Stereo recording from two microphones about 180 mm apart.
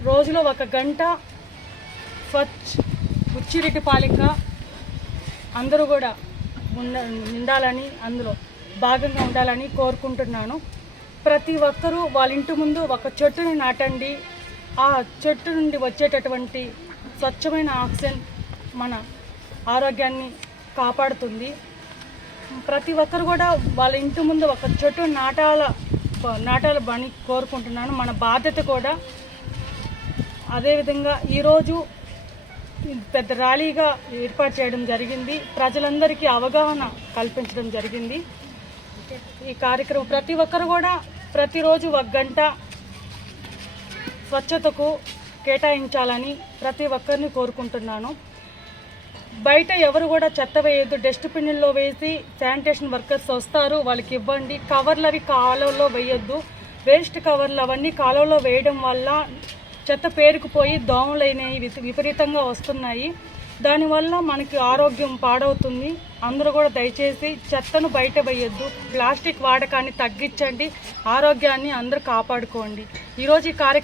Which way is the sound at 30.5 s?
15° left (ahead or behind).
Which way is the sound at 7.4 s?
15° left (ahead or behind).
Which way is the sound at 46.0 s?
10° left (ahead or behind).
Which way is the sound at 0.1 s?
15° left (ahead or behind).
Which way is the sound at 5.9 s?
10° left (ahead or behind).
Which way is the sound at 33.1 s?
15° left (ahead or behind).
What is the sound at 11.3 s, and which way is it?
Speech, 10° left (ahead or behind).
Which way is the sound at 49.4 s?
10° left (ahead or behind).